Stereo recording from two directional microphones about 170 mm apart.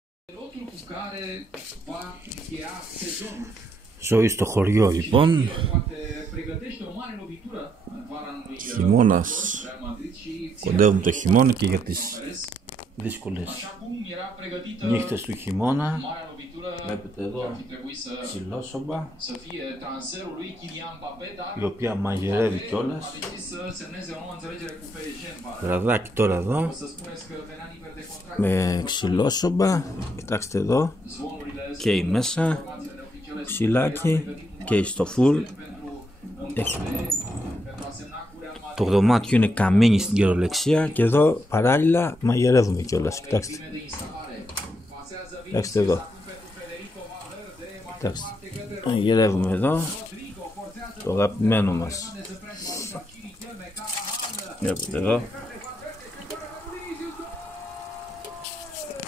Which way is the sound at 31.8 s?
Centre (ahead or behind).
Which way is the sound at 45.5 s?
20° left (ahead or behind).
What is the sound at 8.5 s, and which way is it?
Speech, 55° right (ahead or behind).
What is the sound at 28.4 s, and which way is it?
Speech, 15° left (ahead or behind).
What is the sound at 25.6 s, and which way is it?
Speech, 10° right (ahead or behind).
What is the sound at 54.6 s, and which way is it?
Speech, 5° left (ahead or behind).